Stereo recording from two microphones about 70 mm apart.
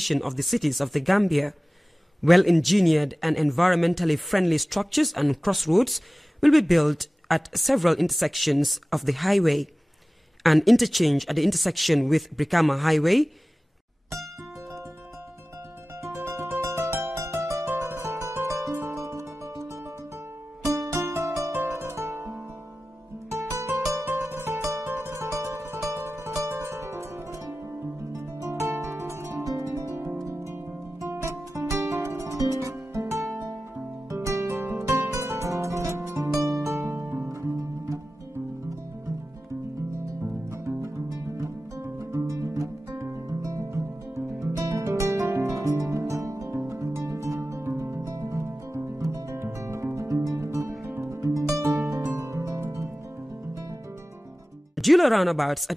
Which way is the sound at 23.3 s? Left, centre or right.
Right.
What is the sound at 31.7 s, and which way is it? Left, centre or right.
Music, right.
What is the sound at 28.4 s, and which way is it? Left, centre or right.
Music, right.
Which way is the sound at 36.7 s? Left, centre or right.
Right.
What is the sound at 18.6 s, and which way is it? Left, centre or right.
Music, right.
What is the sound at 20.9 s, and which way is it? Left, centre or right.
Music, right.